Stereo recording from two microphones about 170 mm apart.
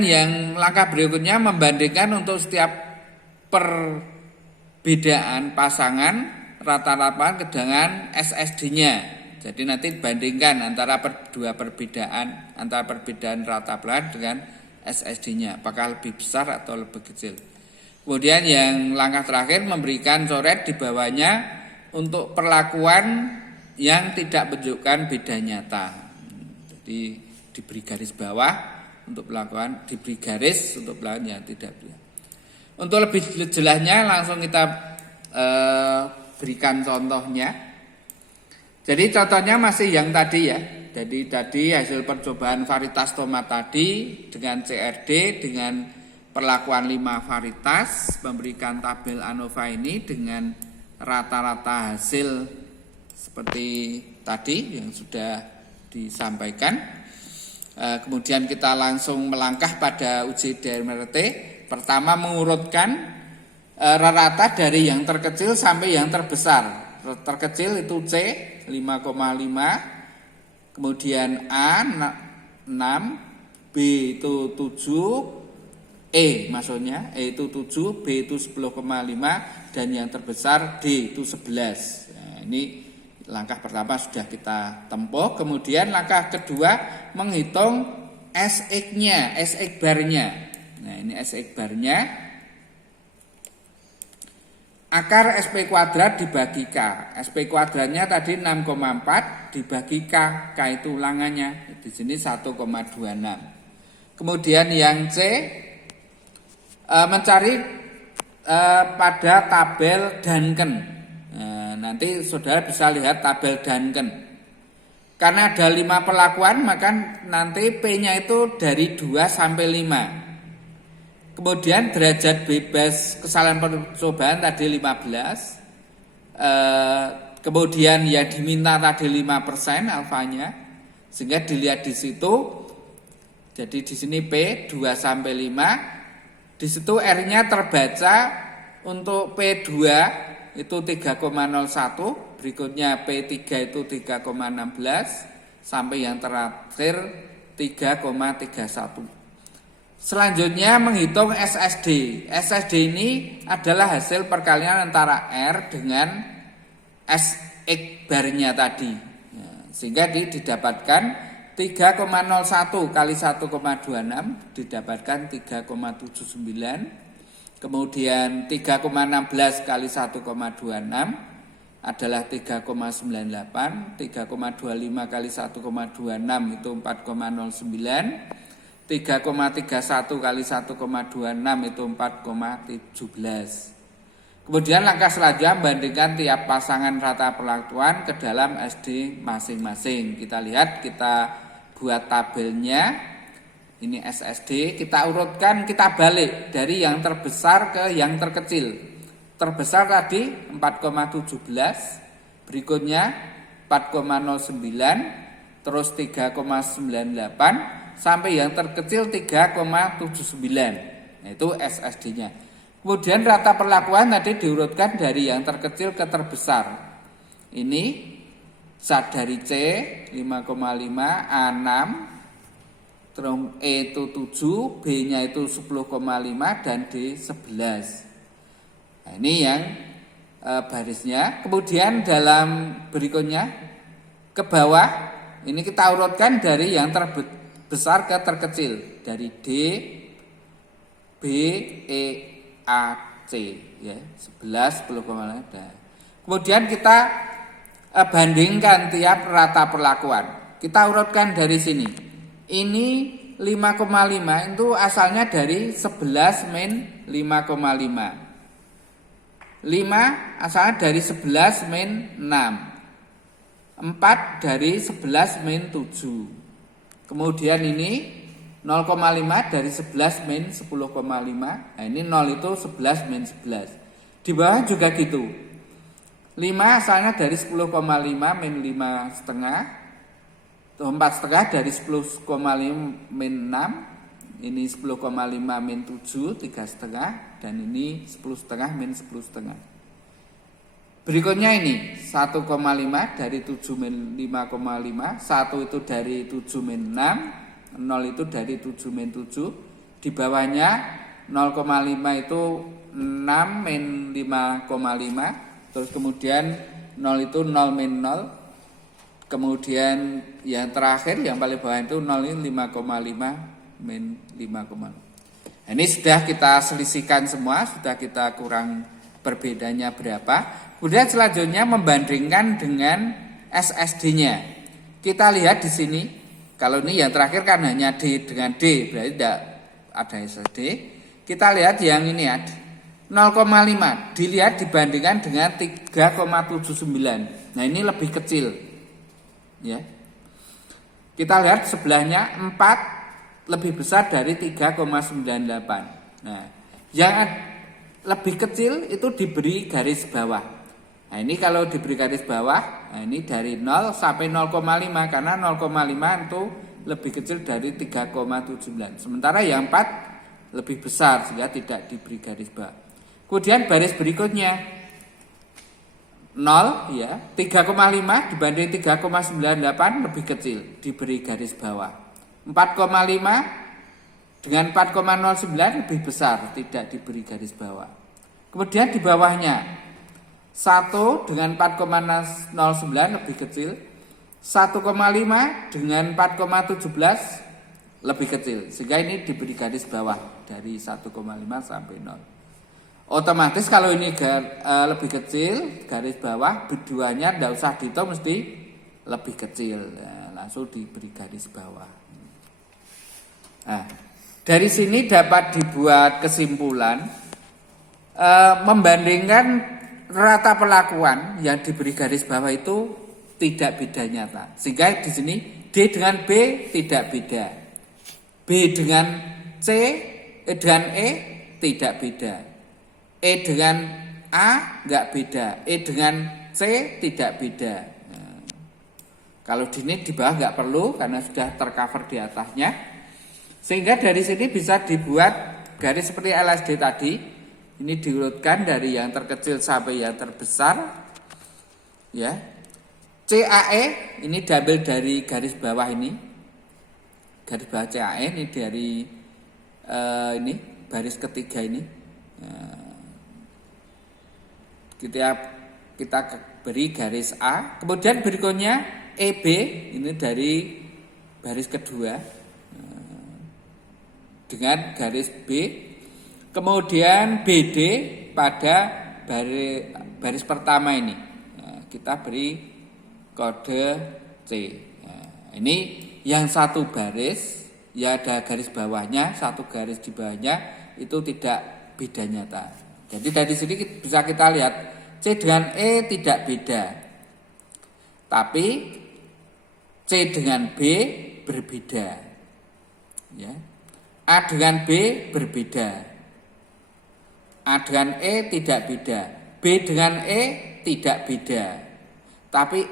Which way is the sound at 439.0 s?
30° right (ahead or behind).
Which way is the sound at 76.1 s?
30° right (ahead or behind).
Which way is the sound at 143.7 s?
35° right (ahead or behind).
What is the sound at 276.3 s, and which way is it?
A man's voice, 30° right (ahead or behind).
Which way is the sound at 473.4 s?
30° right (ahead or behind).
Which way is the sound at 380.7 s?
30° right (ahead or behind).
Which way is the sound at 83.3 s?
35° right (ahead or behind).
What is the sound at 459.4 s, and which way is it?
A man's voice, 35° right (ahead or behind).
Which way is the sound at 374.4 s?
30° right (ahead or behind).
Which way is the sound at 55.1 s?
35° right (ahead or behind).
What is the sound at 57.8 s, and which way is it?
A man's voice, 30° right (ahead or behind).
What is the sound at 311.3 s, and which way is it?
A man's voice, 30° right (ahead or behind).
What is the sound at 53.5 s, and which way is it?
Speech, 90° right.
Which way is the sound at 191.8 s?
30° right (ahead or behind).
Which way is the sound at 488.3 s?
25° right (ahead or behind).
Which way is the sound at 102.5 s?
30° right (ahead or behind).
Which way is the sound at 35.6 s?
25° right (ahead or behind).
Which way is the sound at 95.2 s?
35° right (ahead or behind).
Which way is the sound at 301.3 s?
30° right (ahead or behind).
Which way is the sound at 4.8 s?
30° right (ahead or behind).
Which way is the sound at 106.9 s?
25° right (ahead or behind).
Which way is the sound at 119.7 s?
35° right (ahead or behind).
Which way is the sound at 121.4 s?
35° right (ahead or behind).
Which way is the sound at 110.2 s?
30° right (ahead or behind).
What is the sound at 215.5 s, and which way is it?
A man's voice, 30° right (ahead or behind).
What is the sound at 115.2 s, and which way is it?
A man's voice, 30° right (ahead or behind).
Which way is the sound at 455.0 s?
35° right (ahead or behind).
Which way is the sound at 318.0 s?
35° right (ahead or behind).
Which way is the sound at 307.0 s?
30° right (ahead or behind).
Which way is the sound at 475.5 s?
30° right (ahead or behind).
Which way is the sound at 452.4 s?
30° right (ahead or behind).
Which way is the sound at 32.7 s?
30° right (ahead or behind).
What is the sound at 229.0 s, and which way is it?
A man's voice, 25° right (ahead or behind).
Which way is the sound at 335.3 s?
30° right (ahead or behind).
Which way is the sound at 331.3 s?
35° right (ahead or behind).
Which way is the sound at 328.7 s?
30° right (ahead or behind).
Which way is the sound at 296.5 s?
30° right (ahead or behind).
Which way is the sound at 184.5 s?
30° right (ahead or behind).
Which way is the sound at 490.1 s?
30° right (ahead or behind).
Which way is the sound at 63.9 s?
35° right (ahead or behind).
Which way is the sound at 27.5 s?
30° right (ahead or behind).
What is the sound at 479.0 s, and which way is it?
A woman's voice, 30° right (ahead or behind).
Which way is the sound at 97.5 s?
35° right (ahead or behind).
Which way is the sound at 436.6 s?
30° right (ahead or behind).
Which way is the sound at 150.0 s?
30° right (ahead or behind).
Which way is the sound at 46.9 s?
90° right.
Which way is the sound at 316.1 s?
30° right (ahead or behind).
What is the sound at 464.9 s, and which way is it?
A man's voice, 65° right (ahead or behind).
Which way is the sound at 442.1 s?
25° right (ahead or behind).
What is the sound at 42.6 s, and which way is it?
A man's voice, 35° right (ahead or behind).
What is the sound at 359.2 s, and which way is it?
A woman's voice, 30° right (ahead or behind).